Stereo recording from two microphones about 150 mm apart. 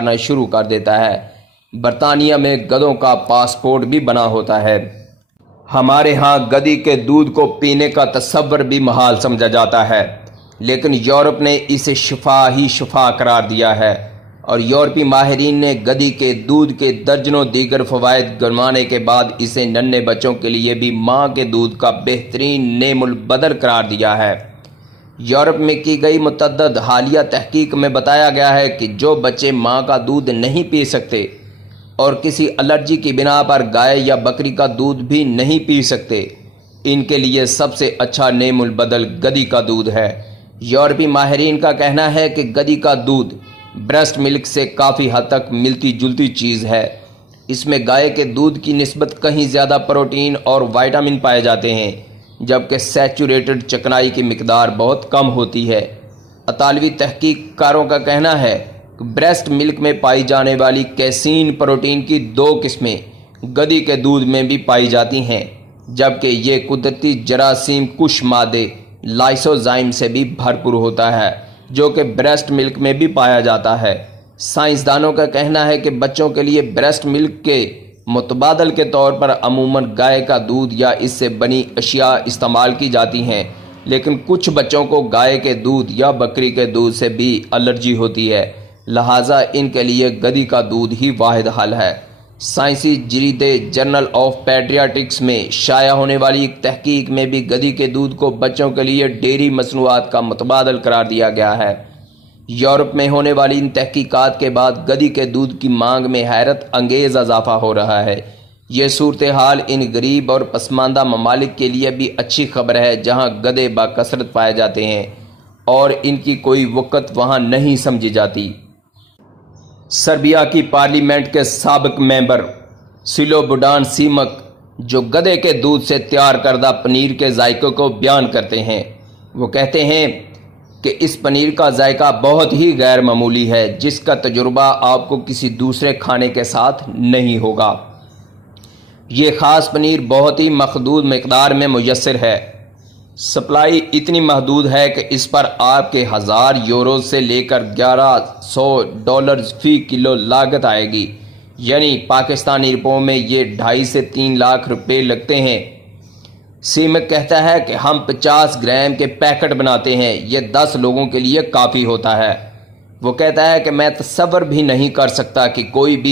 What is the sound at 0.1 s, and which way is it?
A man's voice, 30° right (ahead or behind).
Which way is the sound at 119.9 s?
30° right (ahead or behind).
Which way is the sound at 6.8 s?
20° left (ahead or behind).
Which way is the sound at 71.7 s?
30° right (ahead or behind).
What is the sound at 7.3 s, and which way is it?
A man's voice, 25° right (ahead or behind).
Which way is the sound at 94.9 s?
30° right (ahead or behind).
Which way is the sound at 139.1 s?
30° right (ahead or behind).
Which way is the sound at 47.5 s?
30° right (ahead or behind).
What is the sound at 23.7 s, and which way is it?
A man's voice, 30° right (ahead or behind).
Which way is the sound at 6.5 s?
5° left (ahead or behind).